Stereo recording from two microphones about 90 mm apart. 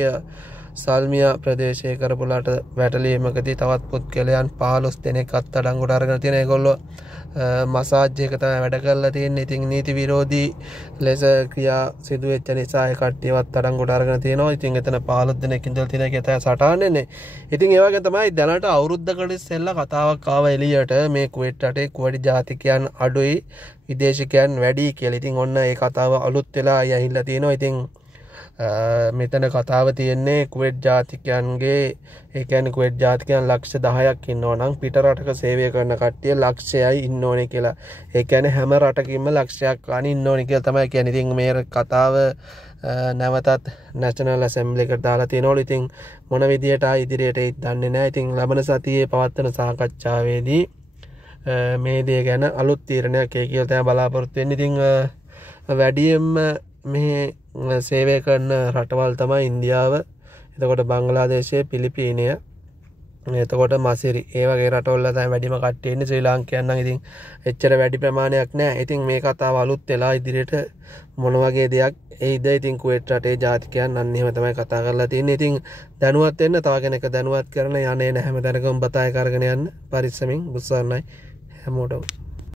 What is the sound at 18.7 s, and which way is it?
Speech, 5° right (ahead or behind).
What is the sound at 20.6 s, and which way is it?
Speech, 10° right (ahead or behind).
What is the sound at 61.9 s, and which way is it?
Speech, 25° right (ahead or behind).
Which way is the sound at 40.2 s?
Centre (ahead or behind).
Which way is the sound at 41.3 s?
Centre (ahead or behind).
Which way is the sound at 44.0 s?
10° right (ahead or behind).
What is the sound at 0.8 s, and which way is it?
Speech, 20° right (ahead or behind).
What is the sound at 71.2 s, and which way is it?
Speech, 35° right (ahead or behind).